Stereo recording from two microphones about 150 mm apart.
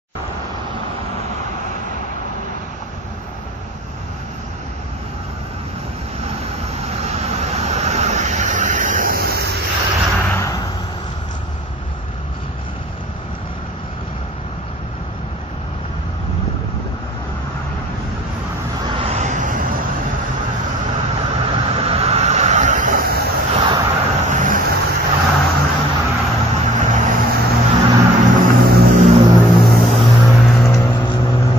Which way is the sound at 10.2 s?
20° left (ahead or behind).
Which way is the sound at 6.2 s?
45° right (ahead or behind).